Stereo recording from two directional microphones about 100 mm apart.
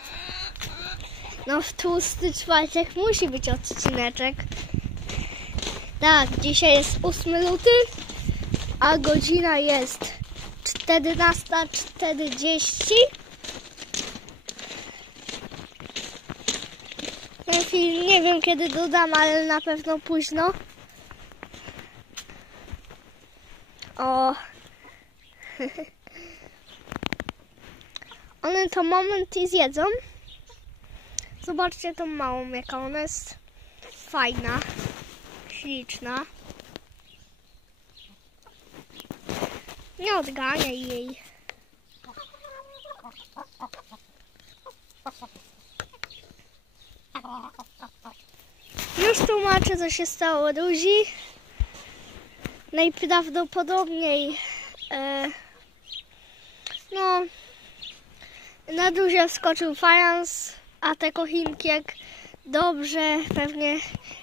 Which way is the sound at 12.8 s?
70° right (ahead or behind).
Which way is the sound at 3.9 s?
20° right (ahead or behind).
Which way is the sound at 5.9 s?
45° right (ahead or behind).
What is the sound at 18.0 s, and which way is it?
Speech, 70° right (ahead or behind).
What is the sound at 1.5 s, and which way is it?
Speech, 45° right (ahead or behind).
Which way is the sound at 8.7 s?
35° right (ahead or behind).